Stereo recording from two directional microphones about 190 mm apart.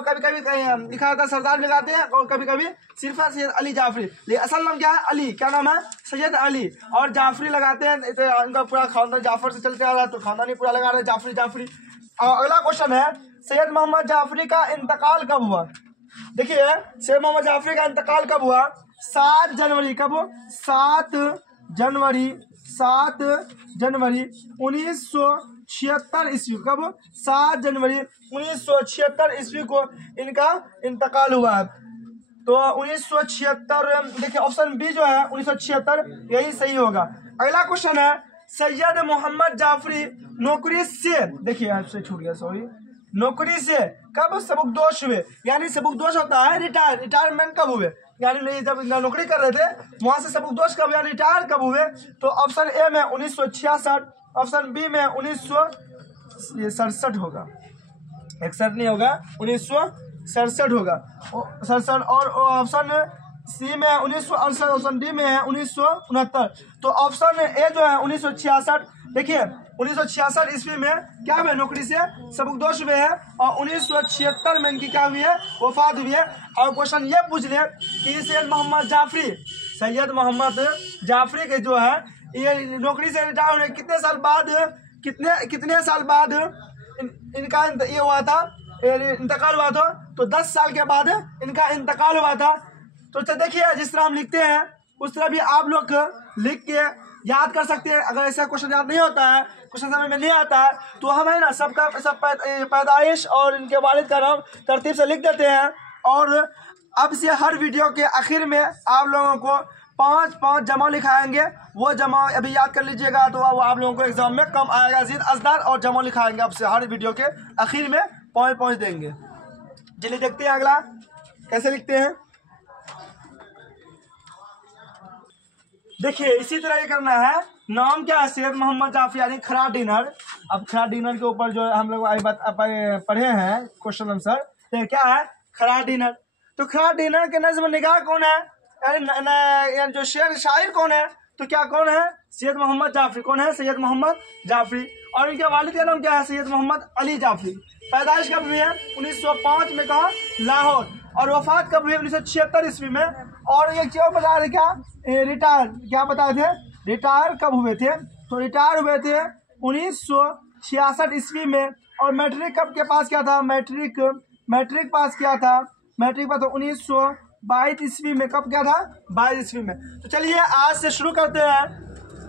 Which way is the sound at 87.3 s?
35° right (ahead or behind).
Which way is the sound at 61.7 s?
20° right (ahead or behind).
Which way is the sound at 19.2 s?
25° right (ahead or behind).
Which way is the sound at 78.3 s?
25° right (ahead or behind).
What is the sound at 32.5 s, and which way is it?
A man's voice, 20° right (ahead or behind).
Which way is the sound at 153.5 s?
25° right (ahead or behind).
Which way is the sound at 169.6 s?
40° right (ahead or behind).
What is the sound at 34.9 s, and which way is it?
A man's voice, 15° right (ahead or behind).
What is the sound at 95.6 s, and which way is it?
Speech, 45° right (ahead or behind).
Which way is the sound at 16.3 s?
40° right (ahead or behind).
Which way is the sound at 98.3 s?
50° right (ahead or behind).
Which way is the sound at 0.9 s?
45° right (ahead or behind).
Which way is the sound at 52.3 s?
30° right (ahead or behind).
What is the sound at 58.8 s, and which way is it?
A man's voice, 40° right (ahead or behind).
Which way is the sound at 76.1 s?
40° right (ahead or behind).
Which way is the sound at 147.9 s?
30° right (ahead or behind).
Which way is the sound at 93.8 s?
45° right (ahead or behind).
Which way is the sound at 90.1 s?
45° right (ahead or behind).